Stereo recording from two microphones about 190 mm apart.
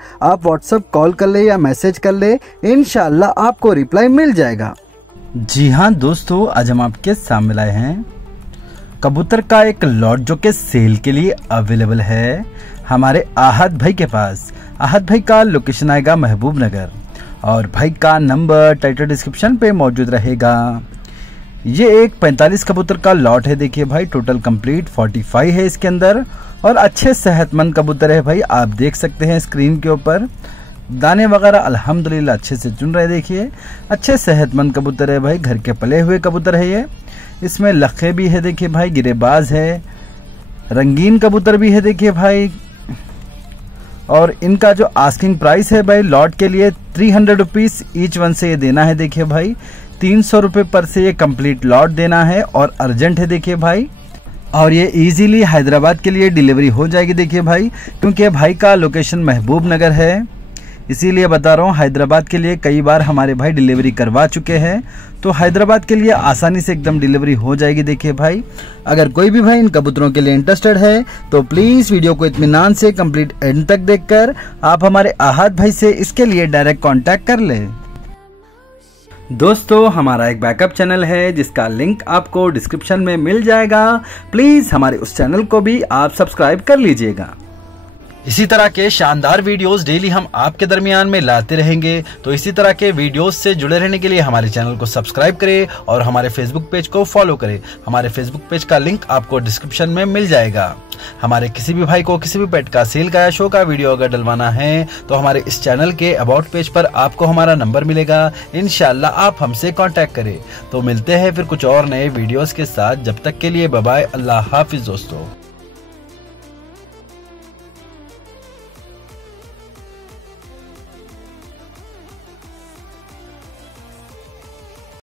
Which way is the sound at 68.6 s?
25° left (ahead or behind).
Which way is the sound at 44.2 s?
10° left (ahead or behind).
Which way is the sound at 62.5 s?
10° left (ahead or behind).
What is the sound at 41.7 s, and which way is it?
Speech, 10° left (ahead or behind).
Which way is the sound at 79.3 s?
10° left (ahead or behind).